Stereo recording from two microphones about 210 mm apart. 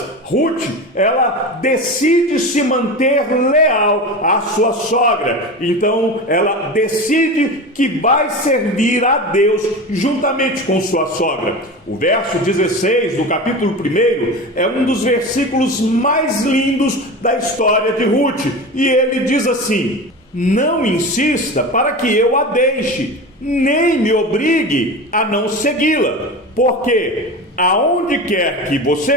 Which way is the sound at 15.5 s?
40° left (ahead or behind).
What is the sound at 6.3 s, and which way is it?
A man's voice, 40° left (ahead or behind).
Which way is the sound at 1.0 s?
35° left (ahead or behind).